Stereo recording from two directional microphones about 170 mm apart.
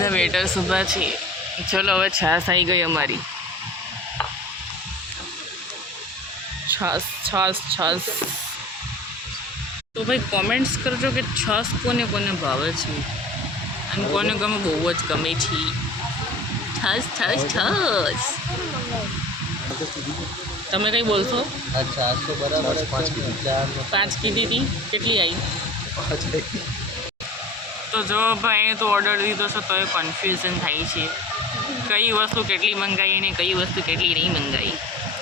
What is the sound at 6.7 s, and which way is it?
Speech, 15° right (ahead or behind).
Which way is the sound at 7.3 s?
30° right (ahead or behind).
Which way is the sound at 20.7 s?
30° right (ahead or behind).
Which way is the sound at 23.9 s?
30° right (ahead or behind).